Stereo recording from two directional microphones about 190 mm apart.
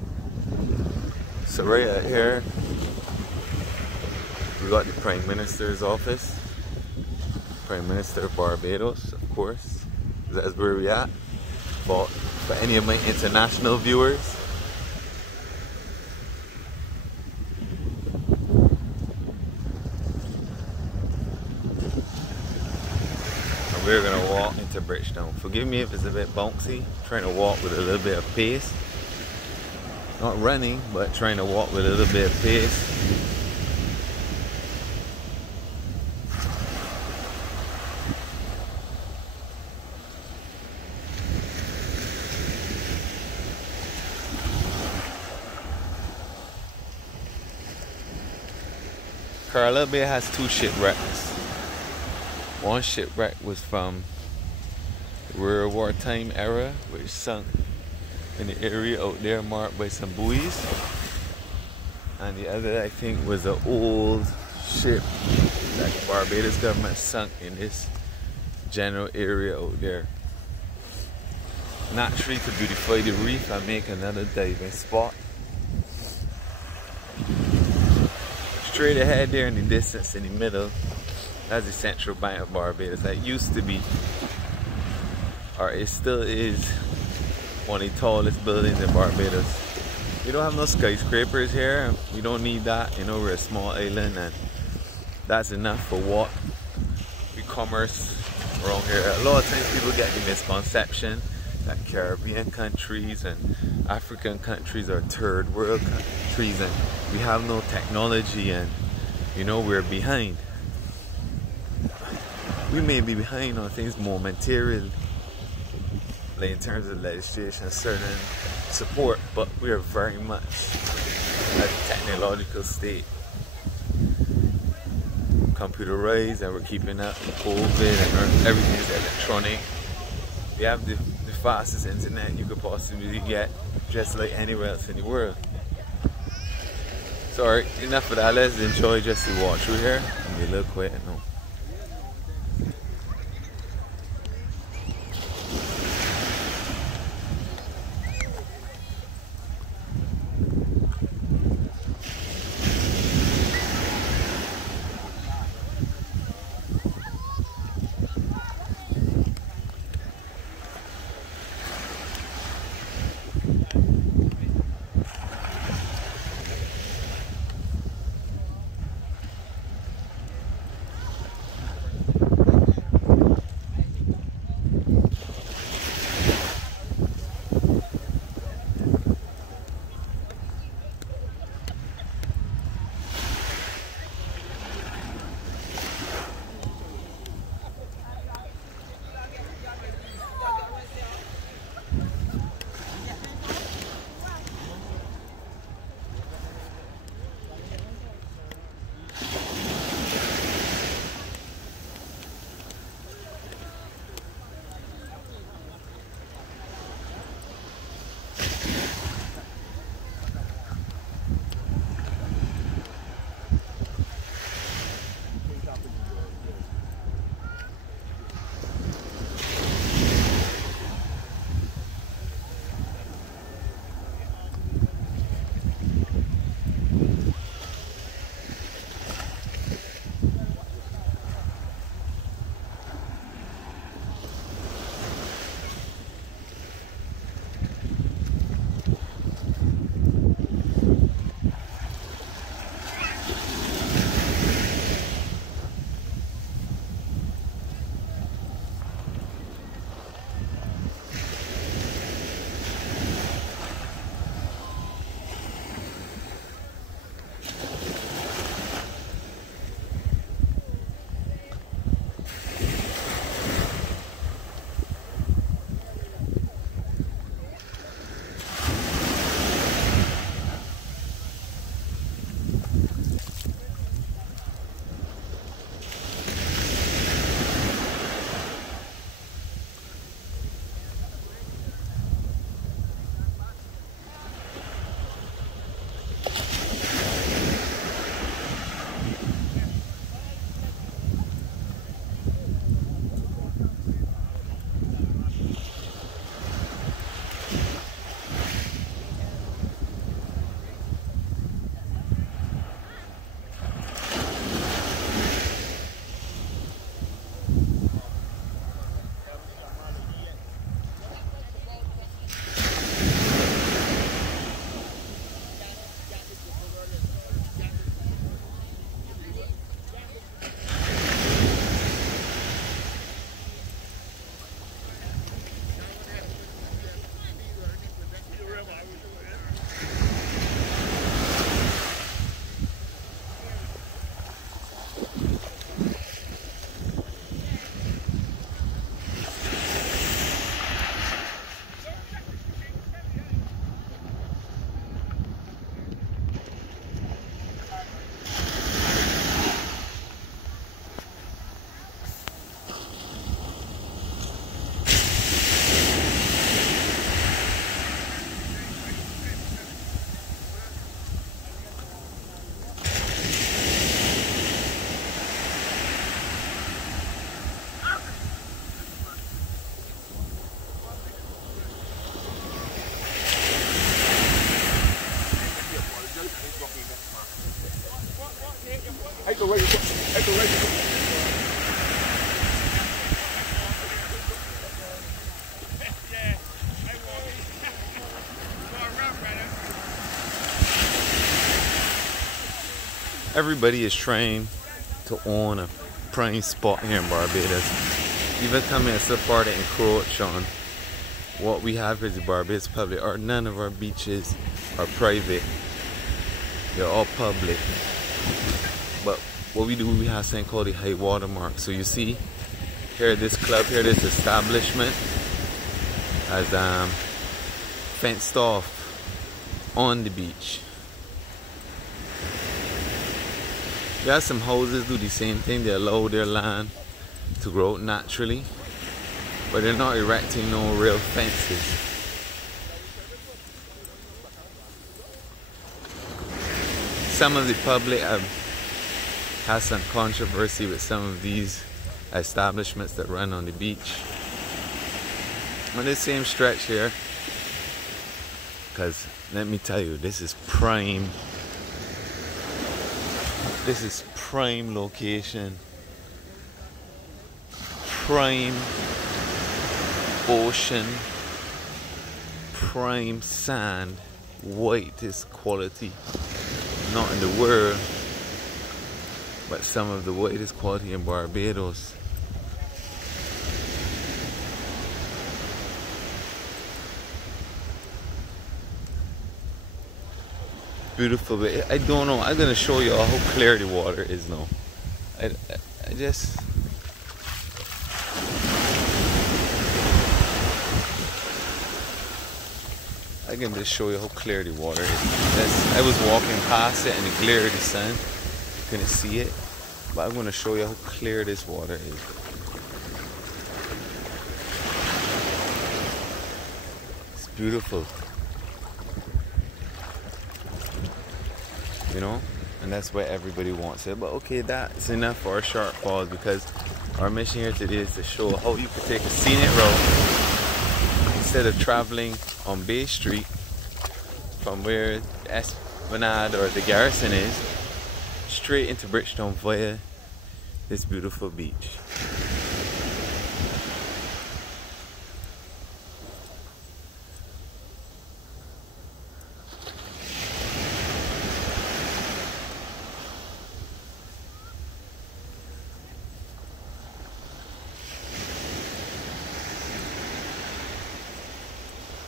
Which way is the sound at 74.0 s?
5° left (ahead or behind).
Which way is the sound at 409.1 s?
5° left (ahead or behind).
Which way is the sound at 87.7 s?
5° left (ahead or behind).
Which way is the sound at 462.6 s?
5° left (ahead or behind).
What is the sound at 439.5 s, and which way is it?
Speech, 5° left (ahead or behind).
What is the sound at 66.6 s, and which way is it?
Speech, 5° left (ahead or behind).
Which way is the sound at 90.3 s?
15° left (ahead or behind).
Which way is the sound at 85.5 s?
5° left (ahead or behind).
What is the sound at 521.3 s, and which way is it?
Speech, 5° left (ahead or behind).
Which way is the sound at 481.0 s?
Centre (ahead or behind).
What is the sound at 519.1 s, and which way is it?
Speech, 25° left (ahead or behind).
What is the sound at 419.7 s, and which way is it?
Speech, 10° left (ahead or behind).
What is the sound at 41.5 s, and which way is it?
Waves, 65° right (ahead or behind).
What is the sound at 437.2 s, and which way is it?
Speech, centre (ahead or behind).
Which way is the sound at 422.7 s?
45° right (ahead or behind).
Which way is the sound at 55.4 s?
5° left (ahead or behind).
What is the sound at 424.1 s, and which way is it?
Speech, centre (ahead or behind).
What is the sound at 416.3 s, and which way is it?
Speech, 10° left (ahead or behind).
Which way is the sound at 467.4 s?
Centre (ahead or behind).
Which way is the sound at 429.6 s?
Centre (ahead or behind).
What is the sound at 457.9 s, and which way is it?
Speech, 5° left (ahead or behind).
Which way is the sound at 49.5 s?
5° left (ahead or behind).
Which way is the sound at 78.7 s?
10° left (ahead or behind).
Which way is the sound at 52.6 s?
5° left (ahead or behind).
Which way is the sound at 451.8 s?
65° right (ahead or behind).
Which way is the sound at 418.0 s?
5° left (ahead or behind).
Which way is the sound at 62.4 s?
10° left (ahead or behind).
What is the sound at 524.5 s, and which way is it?
Speech, centre (ahead or behind).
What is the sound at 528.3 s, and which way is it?
Speech, 5° left (ahead or behind).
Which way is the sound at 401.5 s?
5° left (ahead or behind).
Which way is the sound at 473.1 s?
60° right (ahead or behind).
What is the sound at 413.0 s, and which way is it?
Speech, 5° left (ahead or behind).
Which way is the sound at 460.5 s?
Centre (ahead or behind).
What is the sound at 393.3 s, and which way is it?
Speech, centre (ahead or behind).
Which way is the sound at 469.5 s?
10° left (ahead or behind).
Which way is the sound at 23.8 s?
5° left (ahead or behind).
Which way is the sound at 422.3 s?
45° right (ahead or behind).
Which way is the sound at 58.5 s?
5° right (ahead or behind).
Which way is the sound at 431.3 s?
50° right (ahead or behind).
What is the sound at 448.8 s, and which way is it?
Speech, 5° left (ahead or behind).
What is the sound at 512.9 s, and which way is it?
Speech, centre (ahead or behind).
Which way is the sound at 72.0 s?
5° left (ahead or behind).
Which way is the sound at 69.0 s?
5° left (ahead or behind).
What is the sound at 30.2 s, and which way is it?
Speech, 20° left (ahead or behind).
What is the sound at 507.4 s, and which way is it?
Speech, 5° left (ahead or behind).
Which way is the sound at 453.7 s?
Centre (ahead or behind).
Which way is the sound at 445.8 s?
Centre (ahead or behind).